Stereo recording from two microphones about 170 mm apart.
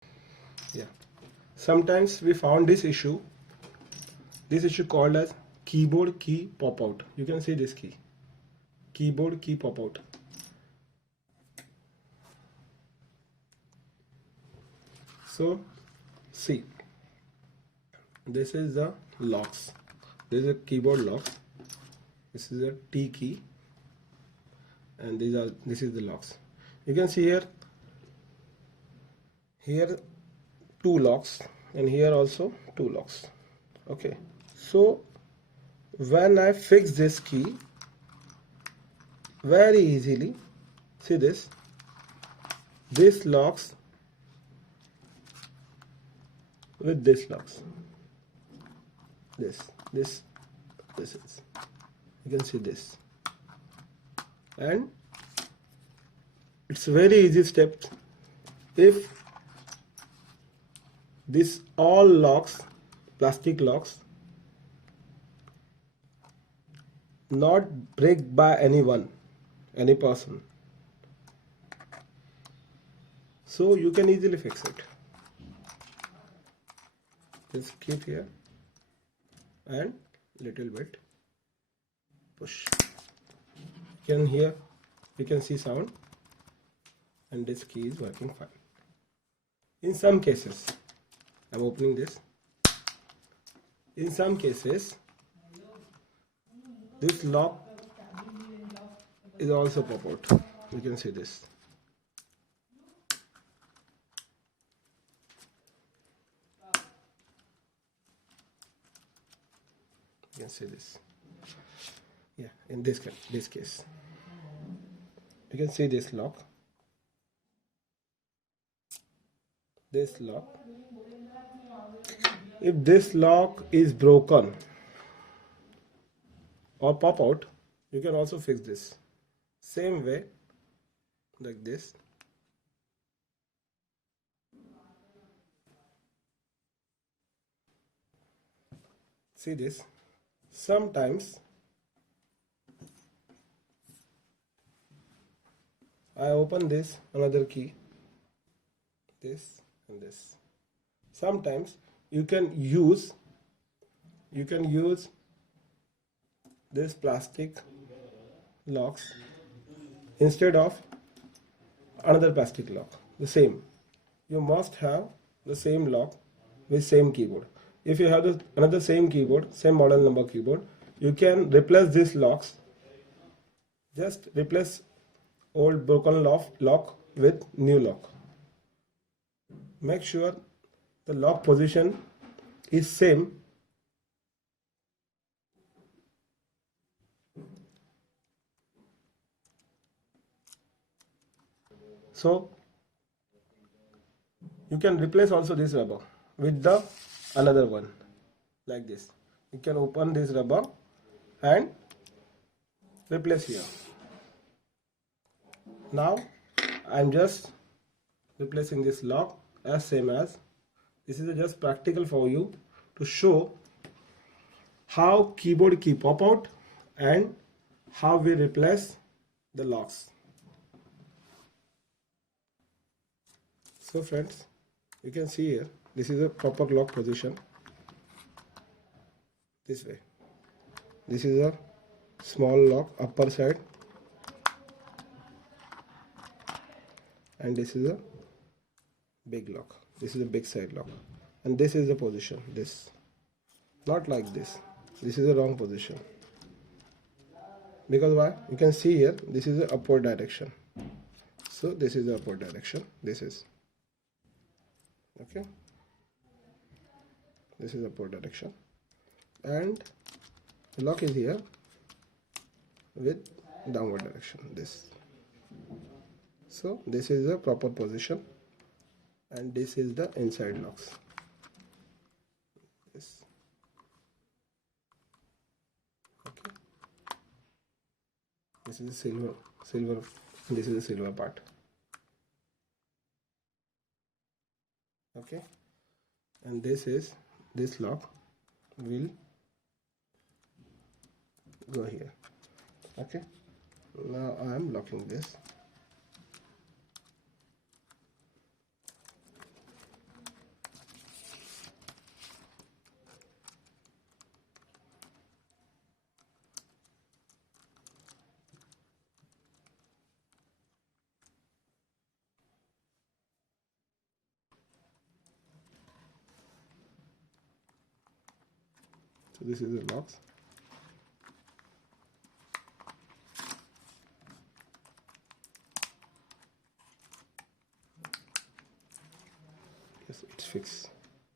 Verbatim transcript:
Yeah. Sometimes we found this issue, this issue called as keyboard key pop out. You can see this key, keyboard key pop out. So see, this is the locks, this is a keyboard locks, this is a T key, and these are this is the locks. You can see here here two locks, and here also two locks. Okay, so when I fix this key very easily, see this, this locks with this locks, this this this is, you can see this, and it's a very easy step. If this all locks, plastic locks, not break by anyone, any person, so you can easily fix it. Just keep here and little bit push. You can hear, you can see sound, and this key is working fine. In some cases, I'm opening this. In some cases, this lock is also pop out. You can see this. You can see this. Yeah, in this this case, you can see this lock. This lock. If this lock is broken or pop out, you can also fix this. Same way, like this. See this? Sometimes I open this, another key, this and this. Sometimes you can use you can use this plastic locks instead of another plastic lock. The same, you must have the same lock with same keyboard. If you have the, another same keyboard, same model number keyboard, you can replace these locks. Just replace old broken lock, lock with new lock. Make sure the lock position is same So you can replace also this rubber with the another one like this. You can open this rubber and replace here. Now I am just replacing this lock as same as. This is just practical for you to show how keyboard key pop out and how we replace the locks. So friends, you can see here, this is a proper lock position. This way. This is a small lock upper side, and this is a big lock. This is a big side lock, and this is the position. This, not like this. This is the wrong position. Because why? You can see here, this is the upward direction. So this is the upward direction. This is okay. This is upward direction, and the lock is here with downward direction. This. So this is the proper position, and this is the inside locks. This. Okay. This is the silver, silver. This is the silver part. Okay, and this is this lock will go here. Okay, now I am locking this. So this is the locks. Yes, it's fixed.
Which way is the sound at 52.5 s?
60° right (ahead or behind).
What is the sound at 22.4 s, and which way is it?
Speech, 55° right (ahead or behind).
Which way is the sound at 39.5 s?
70° right (ahead or behind).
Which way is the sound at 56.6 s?
60° right (ahead or behind).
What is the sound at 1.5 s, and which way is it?
Speech, 65° right (ahead or behind).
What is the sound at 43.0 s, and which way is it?
Speech, 55° right (ahead or behind).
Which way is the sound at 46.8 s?
50° right (ahead or behind).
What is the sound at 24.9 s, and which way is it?
Speech, 55° right (ahead or behind).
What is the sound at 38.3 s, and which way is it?
Typing, 15° left (ahead or behind).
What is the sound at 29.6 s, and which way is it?
Speech, 65° right (ahead or behind).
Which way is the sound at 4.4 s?
65° right (ahead or behind).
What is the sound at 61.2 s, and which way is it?
Speech, 60° right (ahead or behind).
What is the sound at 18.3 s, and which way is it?
Speech, 55° right (ahead or behind).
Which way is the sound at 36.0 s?
60° right (ahead or behind).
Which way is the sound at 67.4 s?
65° right (ahead or behind).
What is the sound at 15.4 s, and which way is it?
Speech, 60° right (ahead or behind).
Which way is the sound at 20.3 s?
60° right (ahead or behind).